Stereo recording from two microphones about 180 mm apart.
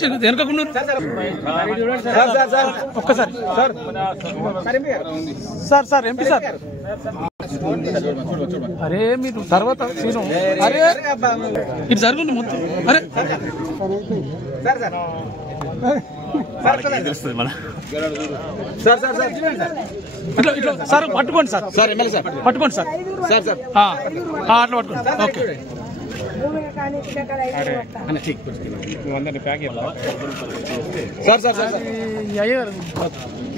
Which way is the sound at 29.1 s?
55° left (ahead or behind).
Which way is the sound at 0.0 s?
30° left (ahead or behind).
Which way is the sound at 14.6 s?
75° left (ahead or behind).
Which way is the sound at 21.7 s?
55° left (ahead or behind).